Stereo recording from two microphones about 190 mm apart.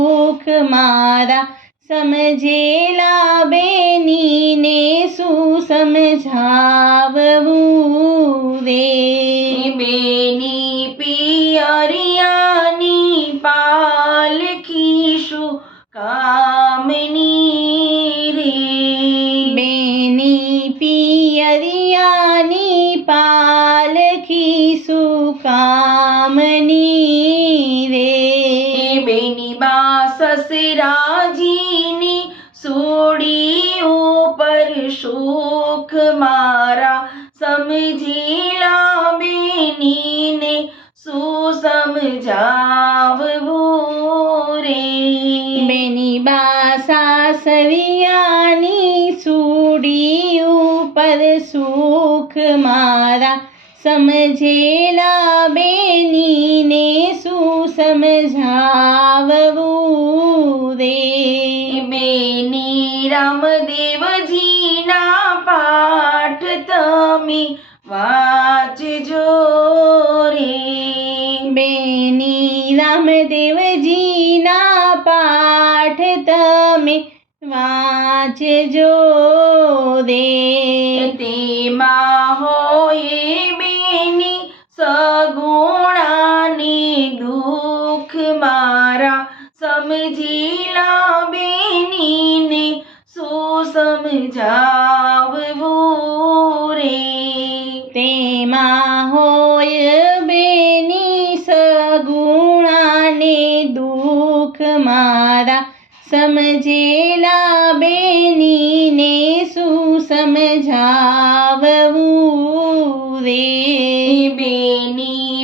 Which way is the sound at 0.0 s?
35° right (ahead or behind).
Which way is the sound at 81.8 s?
5° left (ahead or behind).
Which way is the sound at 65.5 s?
5° left (ahead or behind).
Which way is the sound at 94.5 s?
5° left (ahead or behind).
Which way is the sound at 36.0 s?
5° left (ahead or behind).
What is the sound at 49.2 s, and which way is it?
Female singing, 40° right (ahead or behind).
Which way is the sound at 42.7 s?
5° left (ahead or behind).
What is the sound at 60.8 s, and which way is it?
Music, 40° right (ahead or behind).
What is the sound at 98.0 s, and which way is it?
Music, 40° right (ahead or behind).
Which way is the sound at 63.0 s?
5° left (ahead or behind).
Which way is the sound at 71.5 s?
45° right (ahead or behind).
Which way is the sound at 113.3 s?
40° right (ahead or behind).